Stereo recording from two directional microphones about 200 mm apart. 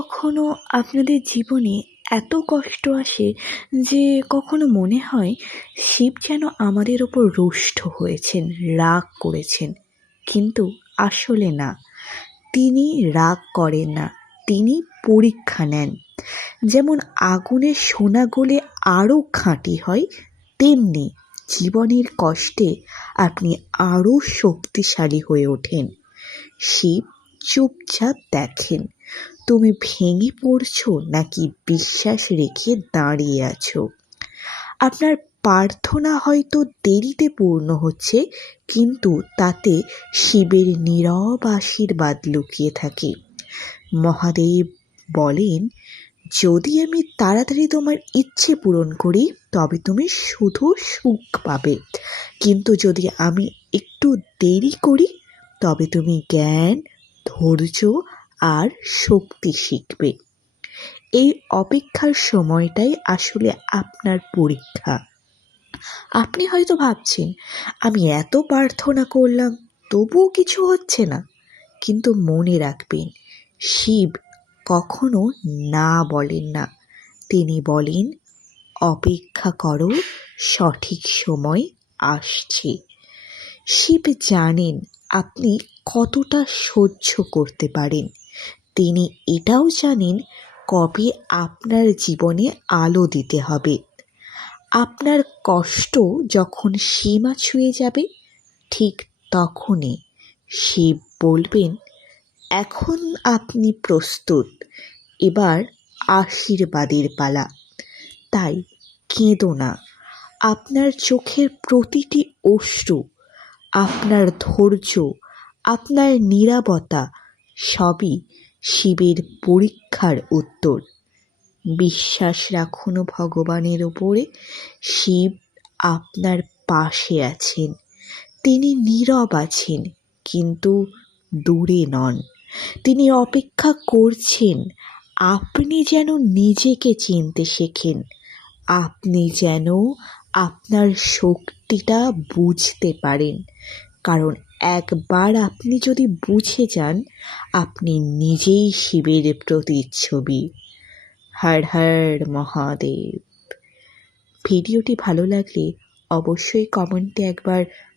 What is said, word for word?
কখনো আপনাদের জীবনে এত কষ্ট আসে যে কখনো মনে হয় শিব যেন আমাদের ওপর রুষ্ট হয়েছেন, রাগ করেছেন, কিন্তু আসলে না, তিনি রাগ করেন না, তিনি পরীক্ষা নেন। যেমন আগুনের সোনা গলে আরও খাঁটি হয়, তেমনি জীবনের কষ্টে আপনি আরও শক্তিশালী হয়ে ওঠেন। শিব চুপচাপ দেখেন তুমি ভেঙে পড়ছো নাকি বিশ্বাস রেখে দাঁড়িয়ে আছো। আপনার প্রার্থনা হয়তো দেরিতে পূর্ণ হচ্ছে, কিন্তু তাতে শিবের নীরব আশীর্বাদ লুকিয়ে থাকে। মহাদেব বলেন, যদি আমি তাড়াতাড়ি তোমার ইচ্ছে পূরণ করি তবে তুমি শুধু সুখ পাবে, কিন্তু যদি আমি একটু দেরি করি তবে তুমি জ্ঞান, ধৈর্য আর শক্তি শিখবে। এই অপেক্ষার সময়টাই আসলে আপনার পরীক্ষা। আপনি হয়তো ভাবছেন, আমি এত প্রার্থনা করলাম তবুও কিছু হচ্ছে না, কিন্তু মনে রাখবেন, শিব কখনো না বলেন না, তিনি বলেন অপেক্ষা করো, সঠিক সময় আসছে। শিব জানেন আপনি কতটা সহ্য করতে পারেন, তিনি এটাও জানেন কবে আপনার জীবনে আলো দিতে হবে। আপনার কষ্ট যখন সীমা ছুঁয়ে যাবে, ঠিক তখনই শিব বলবেন, এখন আপনি প্রস্তুত, এবার আশীর্বাদের পালা। তাই কেঁদো না, আপনার চোখের প্রতিটি অশ্রু, আপনার ধৈর্য, আপনার নীরবতা সবই শিবের পরীক্ষার উত্তর। বিশ্বাস রাখুন ভগবানের ওপরে, শিব আপনার পাশে আছেন, তিনি নীরব আছেন কিন্তু দূরে নন। তিনি অপেক্ষা করছেন আপনি যেন নিজেকে চিনতে শেখেন, আপনি যেন আপনার শক্তিটা বুঝতে পারেন। কারণ একবার আপনি যদি বুঝে যান, আপনি নিজেই শিবের প্রতিচ্ছবি। হর হর মহাদেব। ভিডিওটি ভালো লাগলে অবশ্যই কমেন্টে একবার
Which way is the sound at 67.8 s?
20° left (ahead or behind).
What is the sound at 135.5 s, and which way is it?
Speech, 25° left (ahead or behind).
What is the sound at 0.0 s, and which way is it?
Speech, 5° left (ahead or behind).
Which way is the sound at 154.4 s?
20° left (ahead or behind).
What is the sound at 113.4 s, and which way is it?
A woman's voice, 20° left (ahead or behind).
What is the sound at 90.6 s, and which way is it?
A woman's voice, 20° left (ahead or behind).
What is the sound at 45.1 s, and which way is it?
Speech, 15° left (ahead or behind).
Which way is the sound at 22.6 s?
15° left (ahead or behind).